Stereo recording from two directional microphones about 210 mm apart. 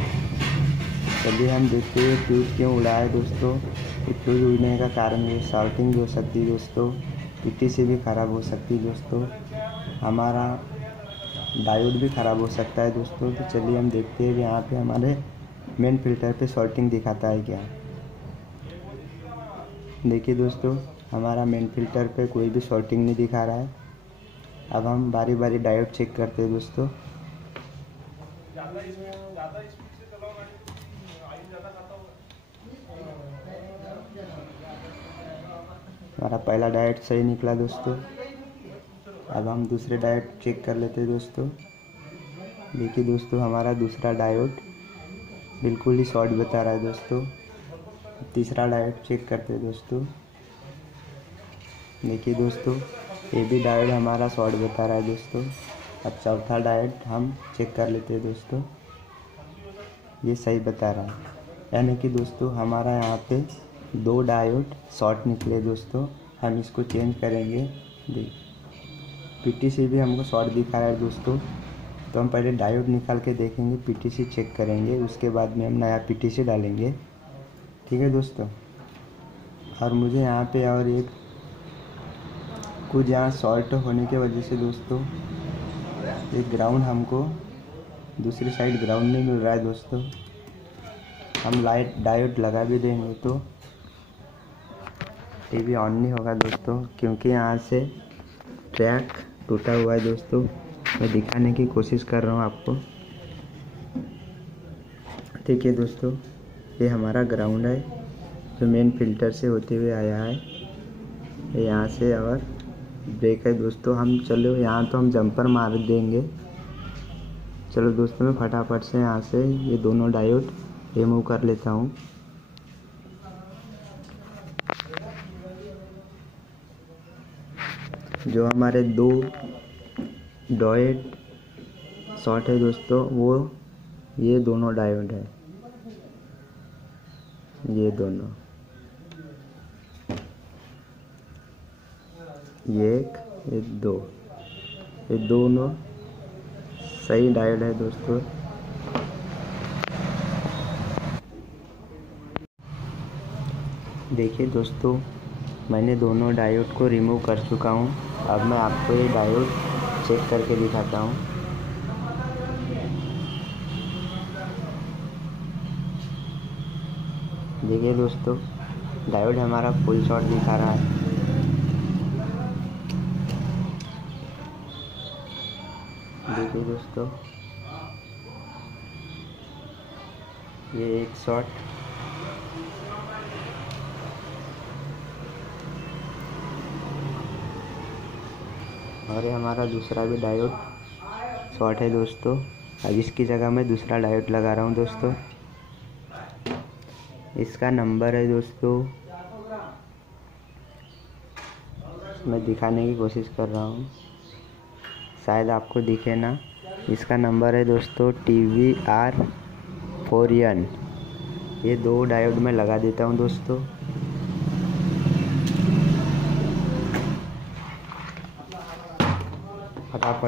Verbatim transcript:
चलिए हम देखते हैं ट्यूब क्यों उड़ा है दोस्तों। ट्यूब उड़ने का कारण ये शॉर्टिंग भी हो सकती है दोस्तों, पीटी से भी ख़राब हो सकती है दोस्तों, हमारा डायोड भी ख़राब हो सकता है दोस्तों। तो चलिए हम देखते हैं यहाँ पे हमारे मेन फिल्टर पे शॉर्टिंग दिखाता है क्या। देखिए दोस्तों, हमारा मेन फिल्टर पे कोई भी शॉर्टिंग नहीं दिखा रहा है। अब हम बारी बारी डायोड चेक करते हैं दोस्तों। हमारा पहला डायोड सही निकला दोस्तों। अब हम दूसरे डायोड चेक कर लेते हैं दोस्तों। देखिए दोस्तों, हमारा दूसरा डायोड बिल्कुल ही शॉर्ट बता रहा है दोस्तों। तीसरा डायोड चेक करते हैं दोस्तों। देखिए दोस्तों, ये भी डायोड हमारा शॉर्ट बता रहा है दोस्तों। अब चौथा डायोड हम चेक कर लेते हैं दोस्तों, ये सही बता रहा है। यानी कि दोस्तों हमारा यहाँ पे दो डायोड शॉर्ट निकले दोस्तों। हम इसको चेंज करेंगे। देख पीटीसी भी हमको शॉर्ट दिखा रहा है दोस्तों, तो हम पहले डायोड निकाल के देखेंगे, पीटीसी चेक करेंगे, उसके बाद में हम नया पीटीसी डालेंगे, ठीक है दोस्तों। और मुझे यहाँ पे और एक कुछ यहाँ शॉर्ट होने की वजह से दोस्तों एक ग्राउंड हमको दूसरी साइड ग्राउंड नहीं मिल रहा है दोस्तों। हम लाइट डायोड लगा भी देंगे तो टीवी ऑन नहीं होगा दोस्तों, क्योंकि यहाँ से ट्रैक टूटा हुआ है दोस्तों। मैं दिखाने की कोशिश कर रहा हूँ आपको। देखिए दोस्तों, ये हमारा ग्राउंड है जो मेन फिल्टर से होते हुए आया है, ये यहाँ से। और ब्रेक है दोस्तों। हम चलो यहाँ तो हम जंपर मार देंगे। चलो दोस्तों, मैं फटाफट से यहाँ से ये दोनों डायोड रिमूव कर लेता हूँ। जो हमारे दो डायोड शॉर्ट है दोस्तों, वो ये दोनों डायोड है, ये दोनों, ये एक ये दो, ये दोनों सही डायोड है दोस्तों। देखिए दोस्तों, मैंने दोनों डायोड को रिमूव कर चुका हूँ। अब मैं आपको ये डायोड चेक करके दिखाता हूँ। देखिए दोस्तों, डायोड हमारा फुल शॉर्ट दिखा रहा है। देखिए दोस्तों, ये एक शॉर्ट, और ये हमारा दूसरा भी डायोड शॉर्ट है दोस्तों। अब इसकी जगह मैं दूसरा डायोड लगा रहा हूँ दोस्तों। इसका नंबर है दोस्तों, मैं दिखाने की कोशिश कर रहा हूँ, शायद आपको दिखे ना। इसका नंबर है दोस्तों T V are four N. ये दो डायोड में लगा देता हूँ दोस्तों। फटाफट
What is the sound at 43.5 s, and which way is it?
A man's voice, 35° left (ahead or behind).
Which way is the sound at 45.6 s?
35° left (ahead or behind).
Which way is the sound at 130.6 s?
25° left (ahead or behind).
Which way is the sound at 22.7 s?
35° left (ahead or behind).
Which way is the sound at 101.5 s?
35° left (ahead or behind).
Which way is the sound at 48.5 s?
30° left (ahead or behind).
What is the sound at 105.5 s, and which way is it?
Speech, centre (ahead or behind).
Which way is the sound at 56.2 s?
35° left (ahead or behind).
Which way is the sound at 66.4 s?
35° left (ahead or behind).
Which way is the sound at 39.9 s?
30° left (ahead or behind).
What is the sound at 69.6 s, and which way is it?
Speech, 30° left (ahead or behind).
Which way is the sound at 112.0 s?
Centre (ahead or behind).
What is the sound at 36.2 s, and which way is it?
A man's voice, 35° left (ahead or behind).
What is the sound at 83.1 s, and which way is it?
Speech, 25° left (ahead or behind).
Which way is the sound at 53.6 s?
35° left (ahead or behind).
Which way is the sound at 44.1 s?
35° left (ahead or behind).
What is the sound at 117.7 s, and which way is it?
Speech, 15° left (ahead or behind).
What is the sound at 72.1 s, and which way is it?
Speech, 30° left (ahead or behind).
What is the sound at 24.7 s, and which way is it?
A man's voice, 35° left (ahead or behind).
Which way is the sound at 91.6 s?
30° left (ahead or behind).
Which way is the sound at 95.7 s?
20° left (ahead or behind).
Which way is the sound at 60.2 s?
35° left (ahead or behind).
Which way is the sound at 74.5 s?
30° left (ahead or behind).